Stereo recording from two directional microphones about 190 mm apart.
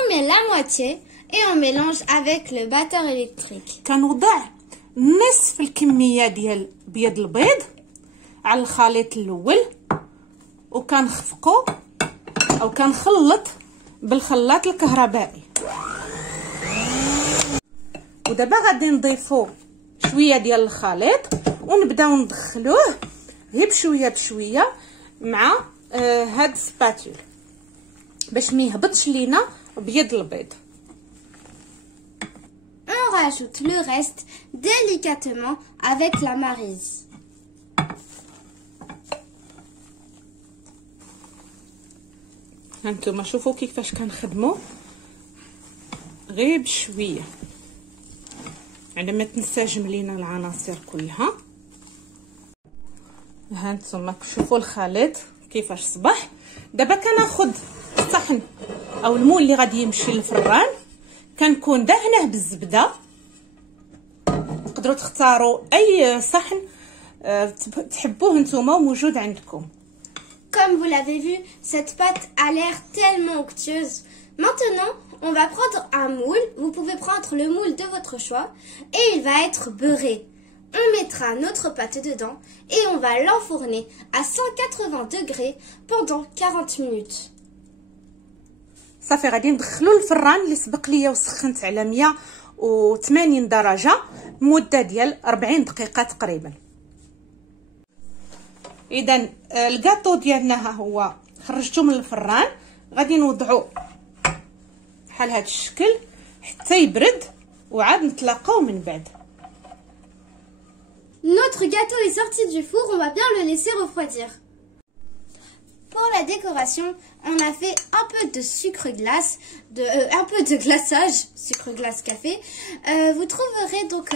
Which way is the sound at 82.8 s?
40° left (ahead or behind).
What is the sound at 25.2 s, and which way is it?
Speech, 35° right (ahead or behind).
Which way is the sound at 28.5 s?
15° right (ahead or behind).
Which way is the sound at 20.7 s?
25° right (ahead or behind).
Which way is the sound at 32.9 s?
20° left (ahead or behind).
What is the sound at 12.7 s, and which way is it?
A woman's voice, 35° right (ahead or behind).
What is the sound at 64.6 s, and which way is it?
Speech, 30° right (ahead or behind).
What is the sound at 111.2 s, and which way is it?
A woman's voice, 30° left (ahead or behind).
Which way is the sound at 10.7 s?
35° right (ahead or behind).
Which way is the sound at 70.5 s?
35° left (ahead or behind).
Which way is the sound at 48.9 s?
35° right (ahead or behind).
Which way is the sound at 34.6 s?
40° left (ahead or behind).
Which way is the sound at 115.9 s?
35° left (ahead or behind).